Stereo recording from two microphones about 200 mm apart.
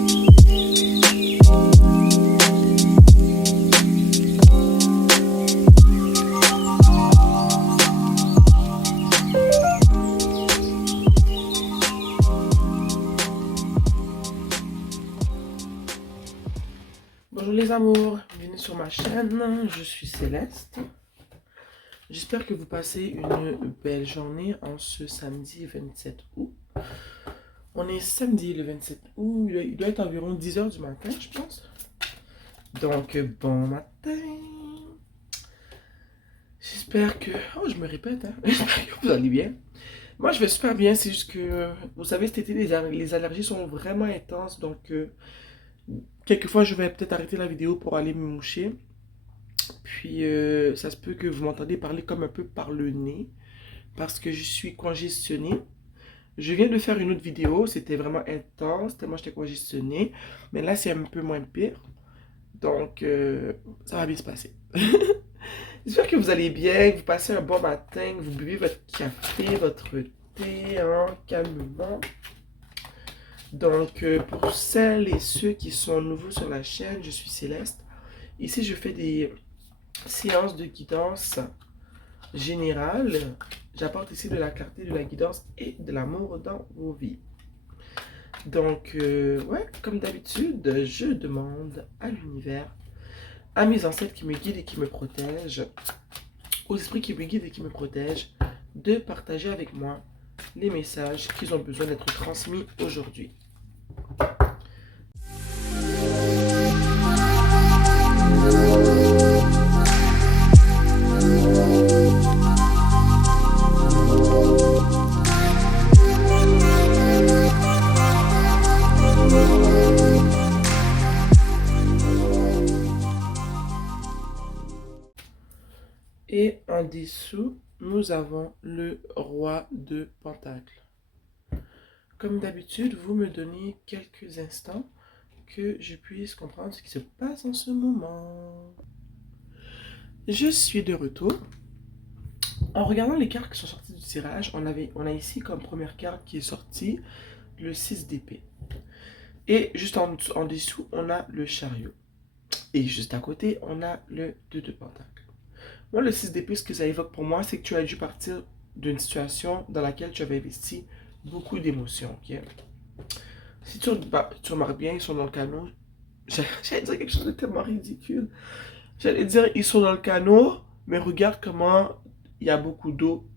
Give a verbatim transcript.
Bonjour les amours, bienvenue sur ma chaîne, je suis Céleste. J'espère que vous passez une belle journée en ce samedi vingt-sept août. On est samedi le vingt-sept août, il doit être environ dix heures du matin je pense. Donc bon matin. J'espère que... Oh je me répète, hein. J'espère que vous allez bien. Moi je vais super bien, c'est juste que... Vous savez cet été les, les allergies sont vraiment intenses, donc... Euh, quelquefois je vais peut-être arrêter la vidéo pour aller me moucher. Puis euh, ça se peut que vous m'entendez parler comme un peu par le nez, parce que je suis congestionnée. Je viens de faire une autre vidéo, c'était vraiment intense, tellement j'étais congestionnée. Mais là c'est un peu moins pire. Donc euh, ça va bien se passer. J'espère que vous allez bien, que vous passez un bon matin, que vous buvez votre café, votre thé, hein, calmement. Donc, euh, pour celles et ceux qui sont nouveaux sur la chaîne, je suis Céleste. Ici, je fais des séances de guidance générale. J'apporte ici de la clarté, de la guidance et de l'amour dans vos vies. Donc, euh, ouais, comme d'habitude, je demande à l'univers, à mes ancêtres qui me guident et qui me protègent, aux esprits qui me guident et qui me protègent, de partager avec moi les messages qu'ils ont besoin d'être transmis aujourd'hui. Et en dessous, nous avons le roi de Pentacle. Comme d'habitude, vous me donnez quelques instants que je puisse comprendre ce qui se passe en ce moment. Je suis de retour. En regardant les cartes qui sont sorties du tirage, on, avait, on a ici comme première carte qui est sortie le six d'épée. Et juste en, en dessous, on a le chariot. Et juste à côté, on a le deux de Pentacle. Moi, le six d'épée, ce que ça évoque pour moi, c'est que tu as dû partir d'une situation dans laquelle tu avais investi beaucoup d'émotions. Okay? Si tu, bah, tu remarques bien, ils sont dans le canot. J'allais dire quelque chose de tellement ridicule. J'allais dire, ils sont dans le canot, mais regarde comment il y a beaucoup d'eau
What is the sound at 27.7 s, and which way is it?
Speech, 45° left (ahead or behind).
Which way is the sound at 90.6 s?
50° left (ahead or behind).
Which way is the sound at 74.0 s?
50° left (ahead or behind).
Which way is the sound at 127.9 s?
40° left (ahead or behind).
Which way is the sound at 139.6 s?
35° left (ahead or behind).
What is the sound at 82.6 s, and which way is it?
Speech, 50° left (ahead or behind).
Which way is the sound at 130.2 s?
45° left (ahead or behind).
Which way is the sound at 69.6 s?
50° left (ahead or behind).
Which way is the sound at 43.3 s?
50° left (ahead or behind).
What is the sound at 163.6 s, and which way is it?
Speech, 50° left (ahead or behind).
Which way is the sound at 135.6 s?
50° left (ahead or behind).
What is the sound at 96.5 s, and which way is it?
Speech, 50° left (ahead or behind).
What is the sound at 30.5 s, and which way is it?
Speech, 45° left (ahead or behind).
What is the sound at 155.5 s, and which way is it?
Speech, 50° left (ahead or behind).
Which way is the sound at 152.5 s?
50° left (ahead or behind).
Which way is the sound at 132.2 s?
55° left (ahead or behind).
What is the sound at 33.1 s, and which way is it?
Speech, 50° left (ahead or behind).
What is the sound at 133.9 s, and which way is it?
Speech, 50° left (ahead or behind).